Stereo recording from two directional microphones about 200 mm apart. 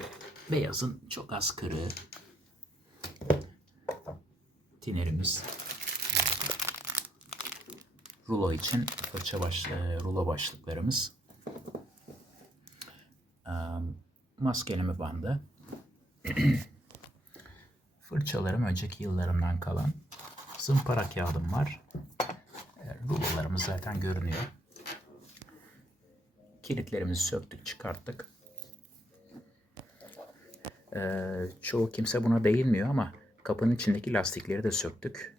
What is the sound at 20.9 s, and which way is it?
Speech, 5° left (ahead or behind).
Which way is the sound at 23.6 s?
10° left (ahead or behind).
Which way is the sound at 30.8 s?
10° left (ahead or behind).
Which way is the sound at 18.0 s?
15° left (ahead or behind).